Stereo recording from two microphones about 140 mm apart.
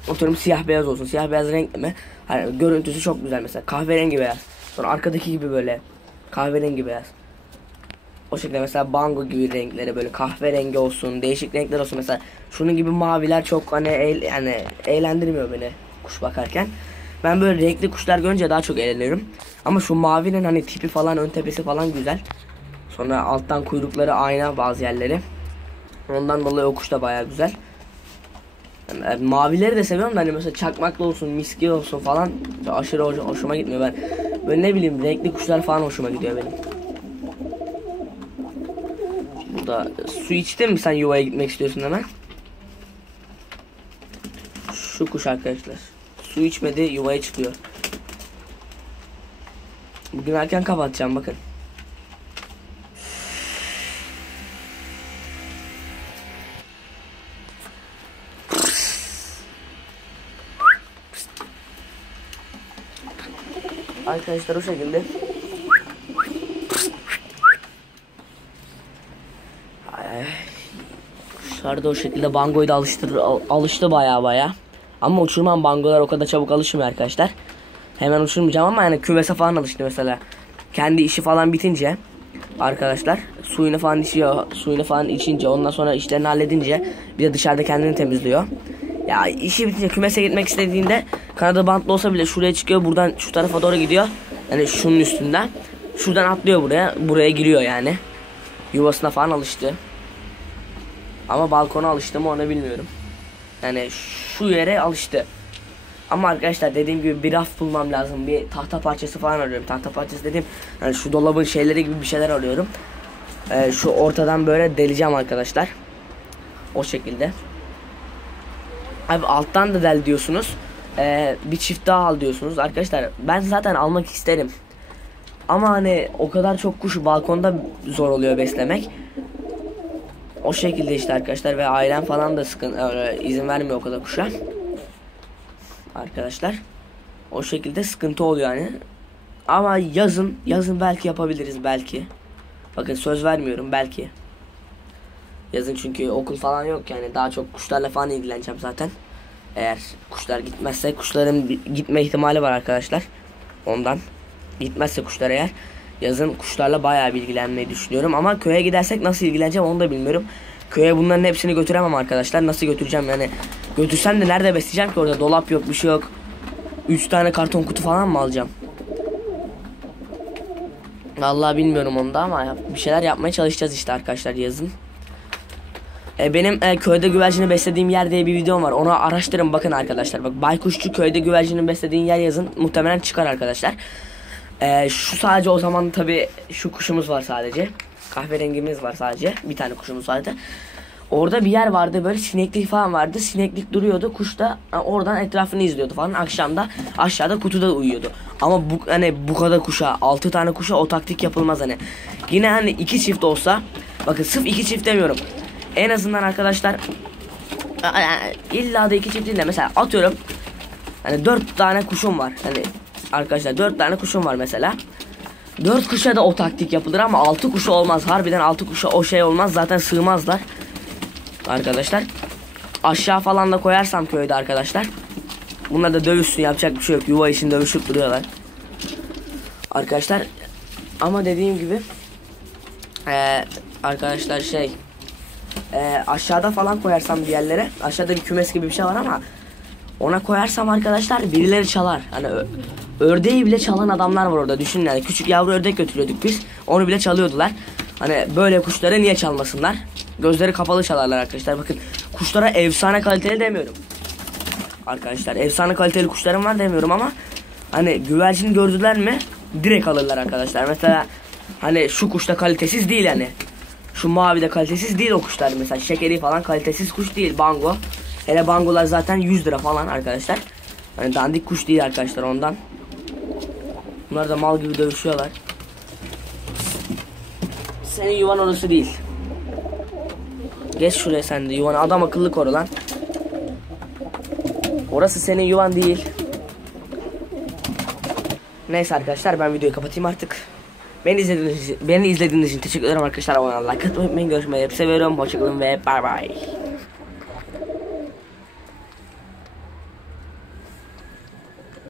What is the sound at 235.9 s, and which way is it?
Speech, 15° left (ahead or behind).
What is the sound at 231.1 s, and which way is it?
Speech, centre (ahead or behind).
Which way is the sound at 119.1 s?
10° left (ahead or behind).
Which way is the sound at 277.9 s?
30° right (ahead or behind).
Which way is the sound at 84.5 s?
40° right (ahead or behind).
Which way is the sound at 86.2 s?
25° right (ahead or behind).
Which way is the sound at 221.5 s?
5° left (ahead or behind).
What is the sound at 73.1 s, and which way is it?
A man's voice, 40° right (ahead or behind).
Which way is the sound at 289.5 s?
Centre (ahead or behind).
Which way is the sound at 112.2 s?
15° left (ahead or behind).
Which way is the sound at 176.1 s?
5° left (ahead or behind).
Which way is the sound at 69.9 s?
15° right (ahead or behind).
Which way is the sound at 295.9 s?
Centre (ahead or behind).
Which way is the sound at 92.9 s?
10° right (ahead or behind).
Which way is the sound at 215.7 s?
5° right (ahead or behind).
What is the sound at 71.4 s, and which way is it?
Speech, centre (ahead or behind).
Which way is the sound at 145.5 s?
5° left (ahead or behind).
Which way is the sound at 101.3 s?
15° left (ahead or behind).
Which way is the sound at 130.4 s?
5° left (ahead or behind).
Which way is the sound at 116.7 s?
5° left (ahead or behind).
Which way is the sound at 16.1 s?
Centre (ahead or behind).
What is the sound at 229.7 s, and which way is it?
Speech, 20° left (ahead or behind).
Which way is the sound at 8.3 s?
5° right (ahead or behind).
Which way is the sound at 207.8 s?
5° left (ahead or behind).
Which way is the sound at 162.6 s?
Centre (ahead or behind).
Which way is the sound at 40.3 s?
5° right (ahead or behind).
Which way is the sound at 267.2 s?
5° right (ahead or behind).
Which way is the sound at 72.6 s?
15° right (ahead or behind).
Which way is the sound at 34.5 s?
15° right (ahead or behind).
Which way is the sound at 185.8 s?
5° left (ahead or behind).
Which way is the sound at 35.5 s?
5° right (ahead or behind).